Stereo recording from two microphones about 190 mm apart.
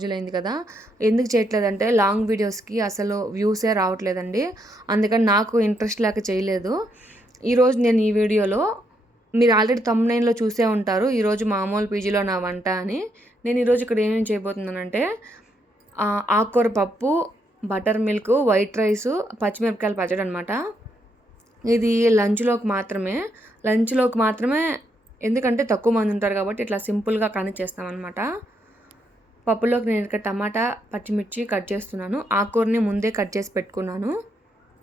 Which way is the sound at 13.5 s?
5° left (ahead or behind).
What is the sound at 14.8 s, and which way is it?
A woman's voice, 10° right (ahead or behind).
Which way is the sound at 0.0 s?
20° right (ahead or behind).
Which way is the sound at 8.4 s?
10° right (ahead or behind).